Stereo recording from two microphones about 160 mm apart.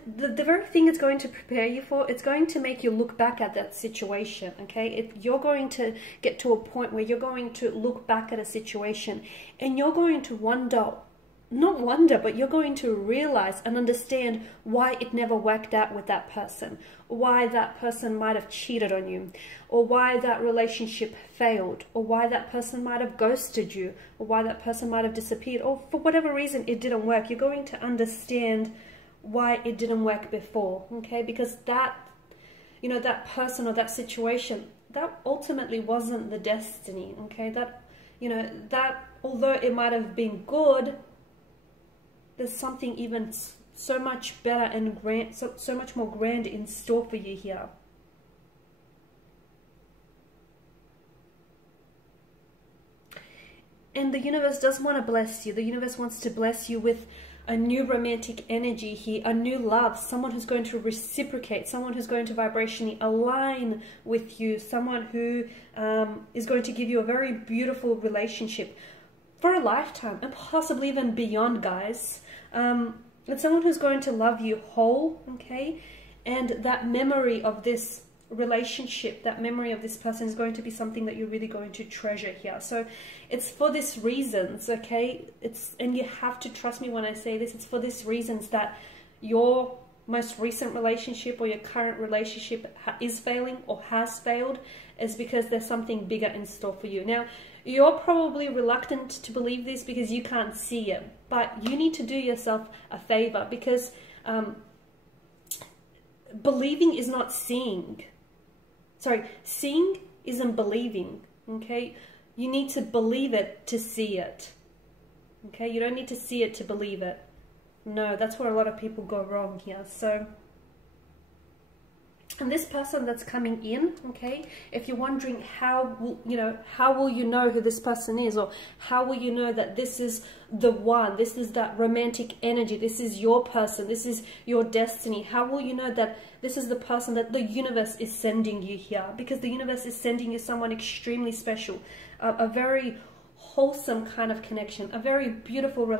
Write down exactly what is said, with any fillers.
The, the very thing it's going to prepare you for, it's going to make you look back at that situation, okay? It, you're going to get to a point where you're going to look back at a situation and you're going to wonder, not wonder, but you're going to realize and understand why it never worked out with that person, why that person might have cheated on you, or why that relationship failed, or why that person might have ghosted you, or why that person might have disappeared, or for whatever reason it didn't work. You're going to understand why it didn't work before, okay? Because that, you know, that person or that situation, that ultimately wasn't the destiny, okay? That, you know, that although it might have been good, there's something even so much better and grand, so, so much more grand in store for you here. And the universe does want to bless you. The universe wants to bless you with a new romantic energy here, a new love, someone who's going to reciprocate, someone who's going to vibrationally align with you, someone who um, is going to give you a very beautiful relationship for a lifetime and possibly even beyond, guys. Um, it's someone who's going to love you whole, okay? And that memory of this relationship, that memory of this person is going to be something that you're really going to treasure here. So it's for these reasons, okay? It's, and you have to trust me when I say this, it's for these reasons that your most recent relationship or your current relationship is failing or has failed, is because there's something bigger in store for you. Now, you're probably reluctant to believe this because you can't see it, but you need to do yourself a favor, because um, believing is not seeing. Sorry, seeing isn't believing, okay? You need to believe it to see it, okay? You don't need to see it to believe it. No, that's where a lot of people go wrong here. So, and this person that's coming in, okay, if you're wondering how, will, you know, how will you know who this person is, or how will you know that this is the one, this is that romantic energy, this is your person, this is your destiny, how will you know that this is the person that the universe is sending you here? Because the universe is sending you someone extremely special, a, a very wholesome kind of connection, a very beautiful relationship.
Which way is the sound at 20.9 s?
50° left (ahead or behind).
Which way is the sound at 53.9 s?
55° left (ahead or behind).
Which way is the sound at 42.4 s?
45° left (ahead or behind).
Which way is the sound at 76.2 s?
40° left (ahead or behind).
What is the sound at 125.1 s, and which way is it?
Speech, 50° left (ahead or behind).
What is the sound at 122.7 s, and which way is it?
A woman's voice, 50° left (ahead or behind).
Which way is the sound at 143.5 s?
35° left (ahead or behind).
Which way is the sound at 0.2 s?
50° left (ahead or behind).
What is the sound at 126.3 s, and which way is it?
A woman's voice, 35° left (ahead or behind).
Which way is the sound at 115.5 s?
40° left (ahead or behind).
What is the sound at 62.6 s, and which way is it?
A woman's voice, 45° left (ahead or behind).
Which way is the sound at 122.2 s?
45° left (ahead or behind).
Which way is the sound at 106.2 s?
40° left (ahead or behind).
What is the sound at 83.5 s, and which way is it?
Speech, 40° left (ahead or behind).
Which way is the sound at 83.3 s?
45° left (ahead or behind).